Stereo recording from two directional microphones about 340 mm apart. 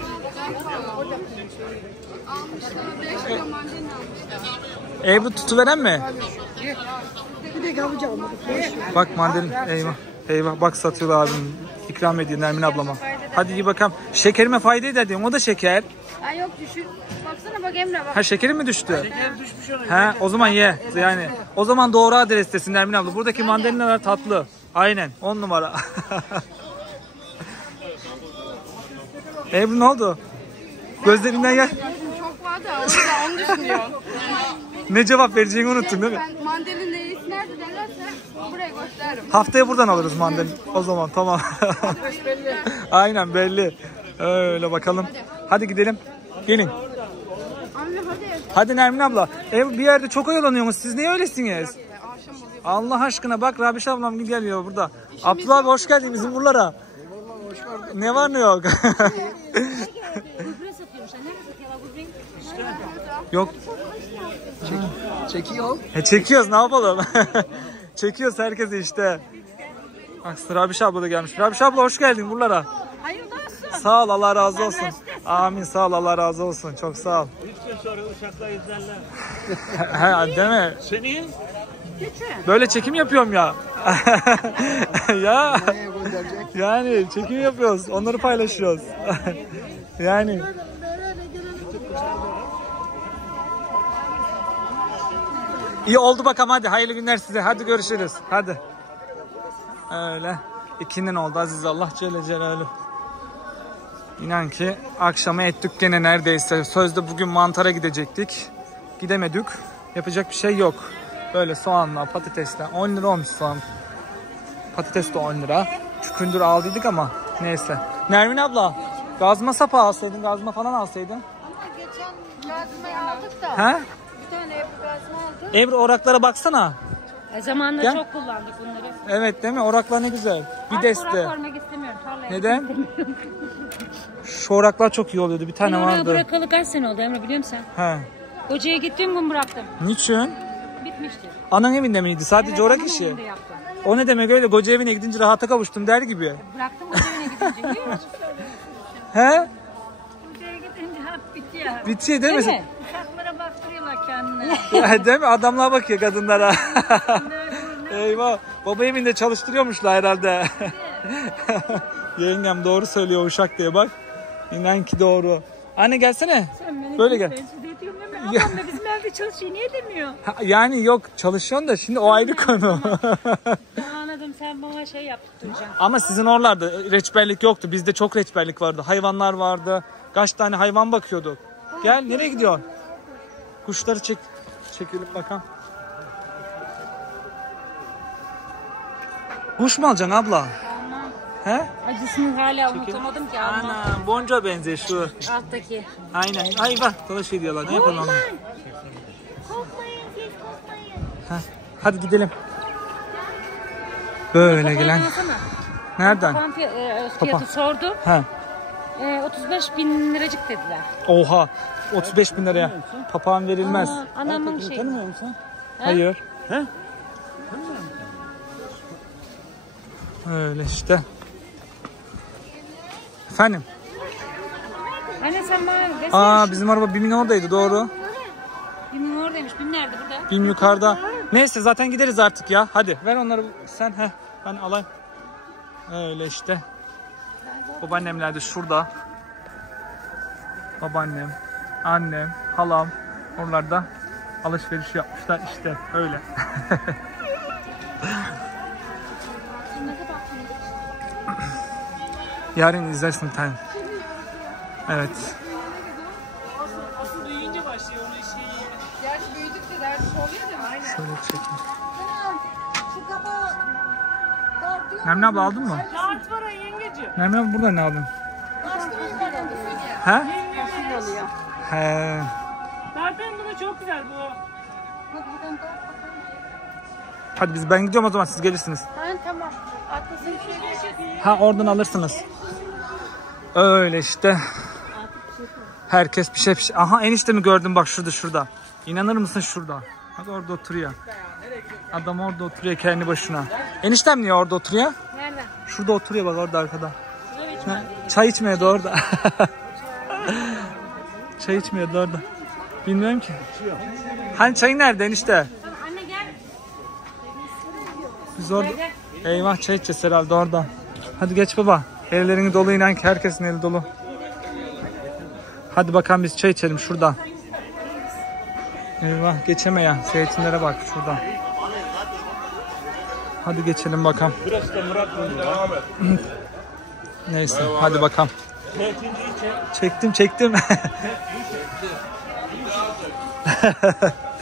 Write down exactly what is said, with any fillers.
E bu tutuveren mi? Bak mandalina. Eyvah. Eyvah bak satıyorlar abim. İkram ediyor Nermin ablama. Hadi iyi bakalım. Şekerime fayda eder diyorum. O da şeker. Ay yok düşün. Baksana bak Emre bak. Ha şekerim mi düştü? Şeker düşmüş onun. Ha o zaman ye. Yani o zaman doğru adrestesin Nermin abla. Buradaki mandalinalar tatlı. Aynen. on numara. Ebru ne oldu? Gözlerinden gel. Çok var da onu düşünüyorum. Ne cevap vereceğini unuttun değil mi? Ben mandalina iyisi nerede derlerse buraya gösteririm. Haftaya buradan alırız mandalina. O zaman tamam. Belli. Aynen belli. Öyle bakalım. Hadi, hadi gidelim. Gelin. Anne hadi. Hadi Nermin abla. Ev bir yerde çok oyalanıyorsunuz. Siz niye öylesiniz? Allah aşkına bak Rabiş ablam geliyor burada. İşimiz Abdullah abi hoş geldin bizim buralara. Ne var ne yok? Yok. Çekiyor. He, çekiyoruz ne yapalım? Çekiyoruz herkese işte. Bak Rabiş abla da gelmiş. Rabiş abla hoş geldin buralara. Hayırlı olsun. Sağ ol Allah razı olsun. Amin sağ ol Allah razı olsun. Çok sağ ol. Üç gün sonra uçakla izlerler. Ha değil mi? Seni? Böyle çekim yapıyorum ya. Ya. Yani çekim yapıyoruz. Onları paylaşıyoruz. Yani. İyi oldu bakalım hadi. Hayırlı günler size. Hadi görüşürüz. Hadi. Öyle. İkinin oldu Aziz Allah Celle Celaluhu. İnan ki akşama ettik gene neredeyse. Sözde bugün mantara gidecektik. Gidemedik. Yapacak bir şey yok. Böyle soğanla, patatesle. on lira olmuş soğan. Patates de on lira. Çükündür aldıydık ama neyse. Nermin abla gazma sapı alsaydın, gazma falan alsaydın. Ama geçen gazmayı aldık da. He? Bir tane Ebru gazma aldı. Ebru oraklara baksana. E zamanla Gel. çok kullandık bunları. Evet değil mi? Oraklar ne güzel. Bir Artık deste. Orak varmak istemiyorum. Tarlaya Neden? Istemiyorum. Şu oraklar çok iyi oluyordu. Bir tane ben vardı. Ben bırakalı kaç sene oldu Emre biliyor musun sen? He. Kocaya gittiğim gün bıraktım. Niçin? Bitmişti. Anan evinde miydi? Sadece evet, orak işi. O ne demek öyle? Koca evine gidince rahata kavuştum der gibi. Bıraktım koca evine gidince. He? Kocaya gidince hap bitiyor. Bitiyor değil, değil mi? Uşaklara baktırıyorlar kendine. Değil mi? Adamlar bakıyor kadınlara. Eyvah. Baba evinde çalıştırıyormuşlar herhalde. Yengem doğru söylüyor uşak diye bak. İnan ki doğru. Anne gelsene. Böyle gel. Ablam da bizim evde çalışıyor. Niye demiyor? Ha, yani yok çalışıyorsun da şimdi o ayrı konu. Ben anladım sen bana şey yaptıracaksın. Ama sizin oralarda reçberlik yoktu. Bizde çok reçberlik vardı. Hayvanlar vardı. Kaç tane hayvan bakıyorduk. Gel nereye gidiyorsun? Kuşları çek. Çekelim bakalım. Kuş mu alacaksın abla? Tamam. He? Acısını hala Çekelim. Unutamadım ki. Ana, boncuğa benziyor şu. Alttaki. Aynen. Ay bak bana şey diyorlar. Ne yapalım onu? Korkmayın siz korkmayın. Hadi gidelim. Böyle gelen. Nereden? Papağan fiyatı, fiyatı sordu. He. E, otuz beş bin liracık dediler. Oha. otuz beş bin liraya papağan verilmez. Aa, anamın şeyi. Tanımıyor musun? He? Hayır. He? Tanımıyor musun? Öyle işte. Efendim? Anne sen bana Aa bizim araba BİM'in oradaydı doğru. BİM'in oradaymış. BİM nerede burada? BİM yukarıda. Neyse zaten gideriz artık ya. Hadi ver onları sen. Heh, ben alayım. Öyle işte. Babaannemler de şurada. Babaannem, annem, halam. Onlar da alışveriş yapmışlar işte öyle. Yarın izlersin time. Evet. Asıl büyüyünce başlıyor onun şeyi. Gerçi büyüdükçe derdi oluyor değil mi? Aynen. Şöyle çekeyim. Şu kapağı dağıtıyor. Nermin abla aldın mı? Dağıt var yengeci. Nermin abla burada ne aldın? He? He. Zaten bunu çok güzel bu. Hadi biz ben gidiyorum o zaman siz gelirsiniz. Ha tamam. Ha oradan alırsınız. Öyle işte. Herkes bir şey bir şey. Aha eniştemi gördüm bak şurada şurada. İnanır mısın şurada? Bak orada oturuyor. Adam orada oturuyor kendi başına. Eniştem niye orada oturuyor? Nerede? Şurada oturuyor bak orada arkada. Ha, çay içmeye de orada. Çay içmeye de orada. Bilmiyorum ki. Hani çayın nerede enişte? Anne gel. Biz orada. Eyvah çay içeceğiz herhalde orada. Hadi geç baba. Ellerini dolu inan ki herkesin eli dolu. Hadi bakalım biz çay içelim şurada. Eyvah geçemeyen zeytinlere bak şurada. Hadi geçelim bakalım. Neyse hadi bakalım. Çektim çektim.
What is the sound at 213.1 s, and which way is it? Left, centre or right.
Speech, centre.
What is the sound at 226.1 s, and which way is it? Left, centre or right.
A man's voice, centre.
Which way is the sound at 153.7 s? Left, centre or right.
Left.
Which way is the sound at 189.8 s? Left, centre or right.
Centre.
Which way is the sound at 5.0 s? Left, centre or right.
Centre.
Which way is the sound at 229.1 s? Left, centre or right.
Left.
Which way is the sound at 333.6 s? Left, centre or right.
Centre.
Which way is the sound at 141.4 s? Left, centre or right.
Centre.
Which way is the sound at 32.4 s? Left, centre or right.
Centre.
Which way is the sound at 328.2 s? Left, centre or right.
Centre.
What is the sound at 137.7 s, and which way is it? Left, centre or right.
Speech, centre.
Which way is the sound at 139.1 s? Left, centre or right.
Centre.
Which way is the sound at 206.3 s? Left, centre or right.
Left.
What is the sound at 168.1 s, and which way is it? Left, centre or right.
A man's voice, centre.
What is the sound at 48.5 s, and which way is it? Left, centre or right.
Speech, centre.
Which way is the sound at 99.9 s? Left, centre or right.
Centre.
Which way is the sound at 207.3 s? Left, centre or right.
Centre.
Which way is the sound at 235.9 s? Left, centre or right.
Centre.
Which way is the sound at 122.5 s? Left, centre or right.
Centre.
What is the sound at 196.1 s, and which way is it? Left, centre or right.
A man's voice, centre.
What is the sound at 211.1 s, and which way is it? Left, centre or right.
Speech, left.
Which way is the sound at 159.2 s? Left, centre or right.
Centre.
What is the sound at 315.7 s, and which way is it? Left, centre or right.
A man's voice, centre.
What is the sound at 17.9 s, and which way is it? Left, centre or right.
A man's voice, centre.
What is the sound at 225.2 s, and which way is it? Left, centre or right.
A man's voice, left.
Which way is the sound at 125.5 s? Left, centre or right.
Centre.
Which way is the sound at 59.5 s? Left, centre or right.
Centre.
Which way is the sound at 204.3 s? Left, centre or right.
Centre.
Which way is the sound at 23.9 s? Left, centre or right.
Centre.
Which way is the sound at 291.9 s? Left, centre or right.
Centre.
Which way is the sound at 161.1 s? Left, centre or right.
Left.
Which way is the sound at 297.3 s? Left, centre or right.
Centre.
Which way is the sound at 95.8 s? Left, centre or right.
Centre.